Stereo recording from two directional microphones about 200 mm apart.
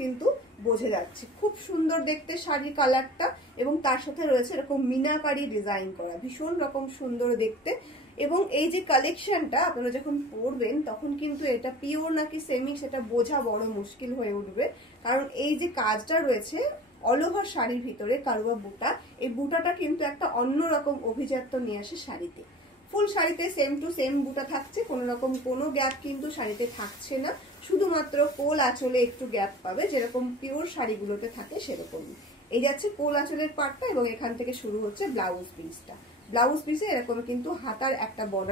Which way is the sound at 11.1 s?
25° left (ahead or behind).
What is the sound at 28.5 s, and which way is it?
A woman's voice, 25° left (ahead or behind).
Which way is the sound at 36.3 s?
25° left (ahead or behind).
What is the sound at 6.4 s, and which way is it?
Speech, 35° left (ahead or behind).